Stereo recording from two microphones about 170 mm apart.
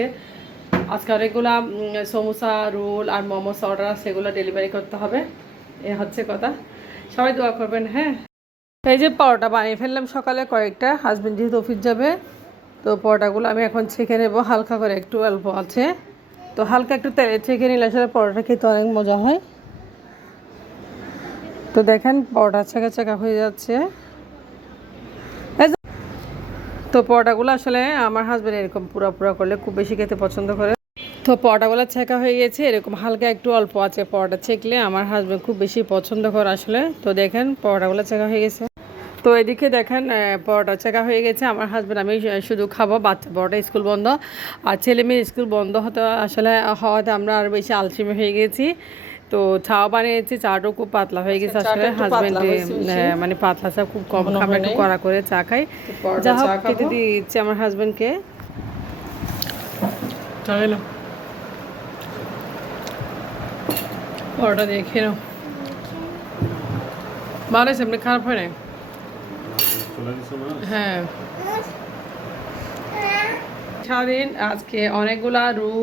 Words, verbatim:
আজকে অনেকগুলা সমোসা রোল আর মোমোস অর্ডার সেগুলো ডেলিভারি করতে হবে, এ হচ্ছে কথা। সবাই দোয়া করবেন। হ্যাঁ, এই যে পরোটা বানিয়ে ফেললাম সকালে কয়েকটা, হাজব্যান্ড যেহেতু অফিস যাবে তো পরোটাগুলো আমি এখন ছেঁকে নেবো হালকা করে, একটু অল্প আছে তো হালকা একটু তেলে ছেঁকে নিলে আসলে পরোটা খেতে অনেক মজা হয়। তো দেখেন পরোটা ছেঁকা ছেঁকা হয়ে যাচ্ছে। তো পরোটাগুলো আসলে আমার হাজব্যান্ড এরকম পুরা পুরা করলে খুব বেশি খেতে পছন্দ করে। তো পরোটাগুলো ছেঁকা হয়ে গেছে, এরকম হালকা একটু অল্প আছে পরোটা ছেঁকলে আমার হাজব্যান্ড খুব বেশি পছন্দ করে আসলে। তো দেখেন পরোটাগুলো ছেঁকা হয়ে গেছে। তো এদিকে দেখেন পরোটা ছেঁকা হয়ে গেছে, আমার হাজব্যান্ড আমি শুধু খাবো, বাচ্চা পরোটা স্কুল বন্ধ আর ছেলে মেয়ের স্কুল বন্ধ হতে আসলে হওয়াতে আমরা আরও বেশি আলসেমি হয়ে গেছি। তো চাও বানিয়েছি, চাটাও খুব পাতলা হয়ে গেছে আসলে। হাজব্যান্ড মানে পাতলা চা খুব কম খাবে, একটু কড়া করে চা খাই, যা হোক খেতে দিচ্ছে আমার হাজব্যান্ডকে। পরোটা দিয়ে খেয়ে নাও, ভালো আছে, এমনি খারাপ হয় না। হ্যাঁ, সারাদিন আজকে অনেকগুলা রুল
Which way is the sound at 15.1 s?
15° right (ahead or behind).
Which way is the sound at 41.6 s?
5° left (ahead or behind).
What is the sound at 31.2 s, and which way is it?
Speech, 20° right (ahead or behind).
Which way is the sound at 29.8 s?
10° left (ahead or behind).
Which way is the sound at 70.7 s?
Centre (ahead or behind).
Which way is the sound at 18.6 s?
25° left (ahead or behind).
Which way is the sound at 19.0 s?
35° left (ahead or behind).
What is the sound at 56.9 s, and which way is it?
Speech, 15° right (ahead or behind).